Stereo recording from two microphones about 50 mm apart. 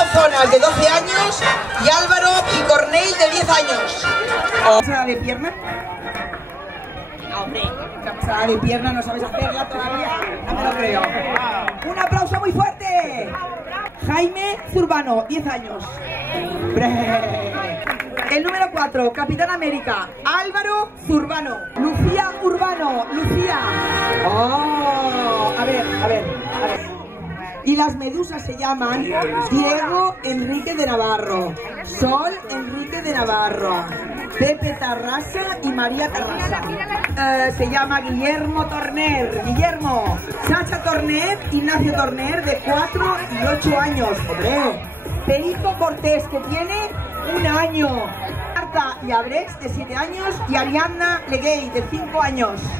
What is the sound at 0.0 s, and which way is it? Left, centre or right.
Music, centre.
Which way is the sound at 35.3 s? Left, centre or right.
Right.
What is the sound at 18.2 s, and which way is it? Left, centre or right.
A woman's voice, right.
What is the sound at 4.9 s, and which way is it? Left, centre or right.
Speech, right.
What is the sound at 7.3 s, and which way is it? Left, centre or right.
Speech, right.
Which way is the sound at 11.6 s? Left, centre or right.
Right.